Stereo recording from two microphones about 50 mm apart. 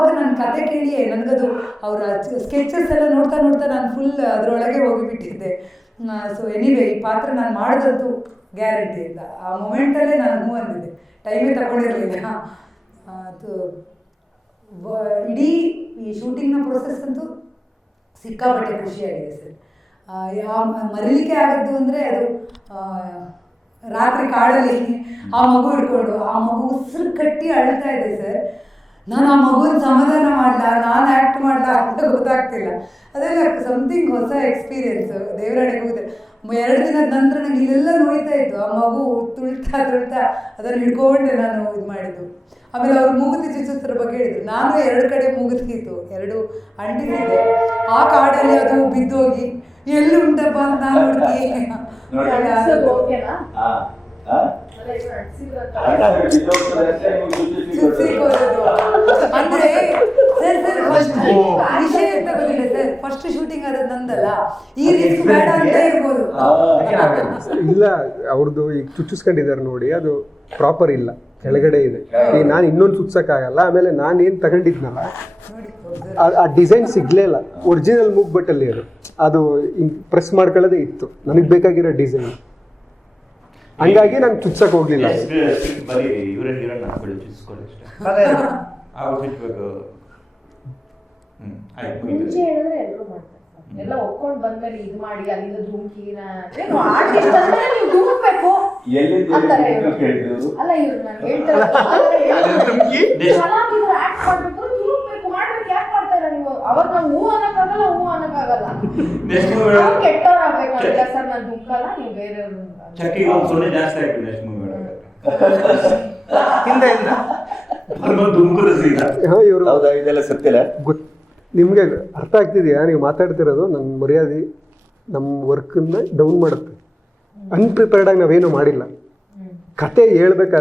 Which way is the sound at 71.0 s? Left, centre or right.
Left.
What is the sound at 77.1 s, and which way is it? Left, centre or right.
A man's voice, left.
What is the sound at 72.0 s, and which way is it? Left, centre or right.
A man's voice, centre.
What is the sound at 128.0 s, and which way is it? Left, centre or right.
A man's voice, centre.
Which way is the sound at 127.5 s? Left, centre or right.
Right.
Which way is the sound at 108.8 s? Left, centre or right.
Centre.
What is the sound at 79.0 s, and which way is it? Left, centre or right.
A man's voice, left.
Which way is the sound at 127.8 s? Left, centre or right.
Centre.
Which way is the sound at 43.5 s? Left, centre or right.
Centre.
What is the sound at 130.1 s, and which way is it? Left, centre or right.
Speech, right.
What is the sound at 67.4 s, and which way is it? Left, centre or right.
A man's voice, centre.